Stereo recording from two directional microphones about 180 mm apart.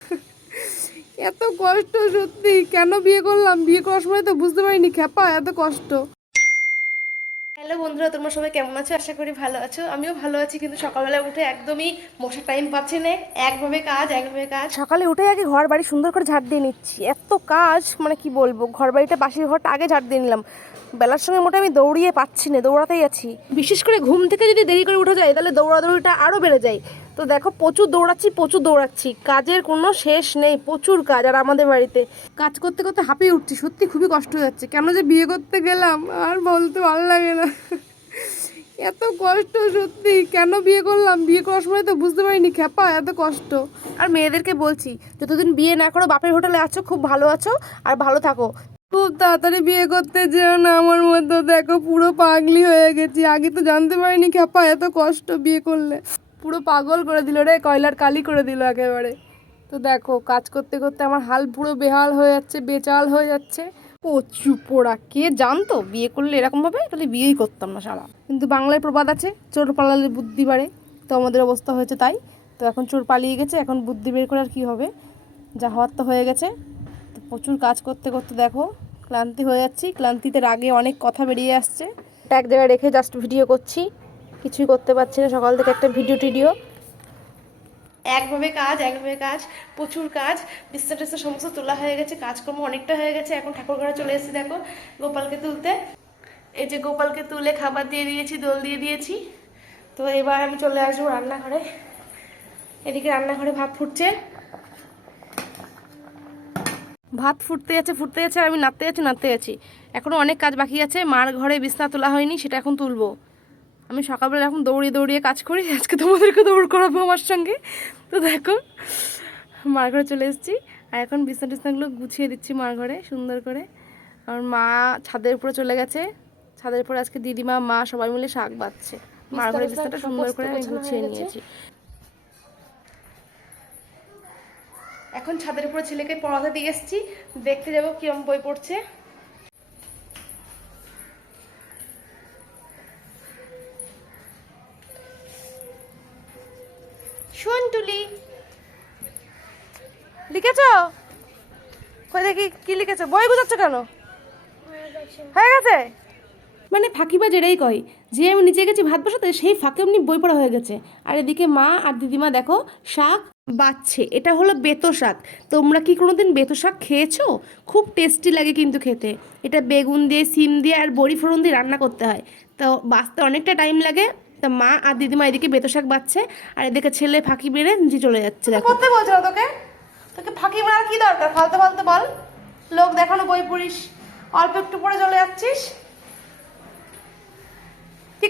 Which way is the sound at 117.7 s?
15° left (ahead or behind).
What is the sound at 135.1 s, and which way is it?
A woman's voice, centre (ahead or behind).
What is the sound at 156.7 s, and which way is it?
A woman's voice, 35° left (ahead or behind).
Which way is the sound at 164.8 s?
45° left (ahead or behind).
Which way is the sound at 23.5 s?
25° left (ahead or behind).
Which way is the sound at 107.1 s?
20° left (ahead or behind).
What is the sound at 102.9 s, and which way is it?
A woman's voice, centre (ahead or behind).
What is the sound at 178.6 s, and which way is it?
A woman's voice, 5° right (ahead or behind).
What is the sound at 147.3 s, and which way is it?
Speech, centre (ahead or behind).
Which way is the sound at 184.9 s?
Centre (ahead or behind).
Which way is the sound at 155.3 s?
10° right (ahead or behind).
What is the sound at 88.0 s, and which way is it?
A woman's voice, centre (ahead or behind).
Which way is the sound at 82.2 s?
5° left (ahead or behind).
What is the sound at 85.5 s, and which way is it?
Speech, 10° left (ahead or behind).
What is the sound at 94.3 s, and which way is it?
A woman's voice, centre (ahead or behind).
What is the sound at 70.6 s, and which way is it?
A woman's voice, 20° left (ahead or behind).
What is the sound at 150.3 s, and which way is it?
Speech, 5° right (ahead or behind).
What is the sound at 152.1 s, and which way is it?
Speech, 10° right (ahead or behind).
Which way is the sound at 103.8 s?
15° left (ahead or behind).